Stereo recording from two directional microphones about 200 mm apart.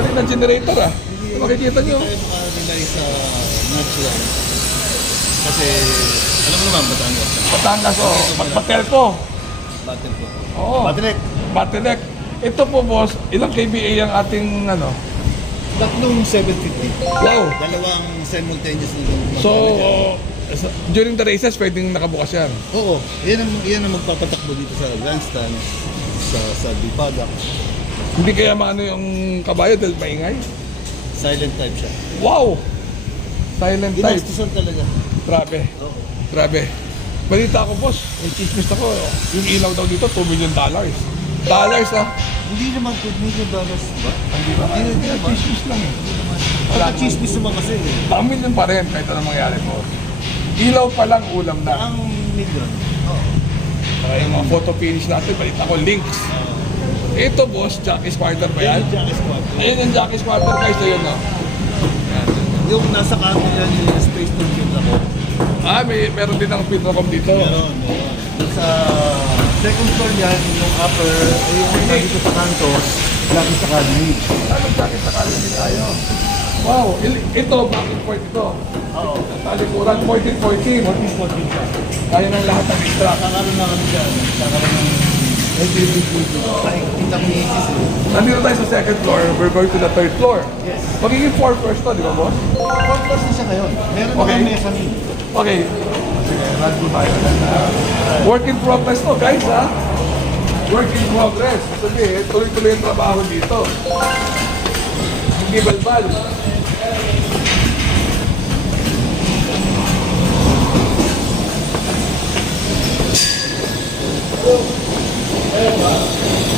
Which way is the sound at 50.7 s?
15° left (ahead or behind).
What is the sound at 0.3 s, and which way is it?
Speech, 30° left (ahead or behind).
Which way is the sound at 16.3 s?
45° left (ahead or behind).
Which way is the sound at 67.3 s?
50° left (ahead or behind).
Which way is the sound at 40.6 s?
35° left (ahead or behind).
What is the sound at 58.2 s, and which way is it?
Speech, 45° left (ahead or behind).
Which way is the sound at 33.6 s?
15° left (ahead or behind).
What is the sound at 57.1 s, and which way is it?
Speech, 60° left (ahead or behind).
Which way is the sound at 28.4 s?
55° left (ahead or behind).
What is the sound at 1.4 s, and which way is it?
Speech, 55° left (ahead or behind).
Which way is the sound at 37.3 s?
45° left (ahead or behind).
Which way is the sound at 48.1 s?
15° left (ahead or behind).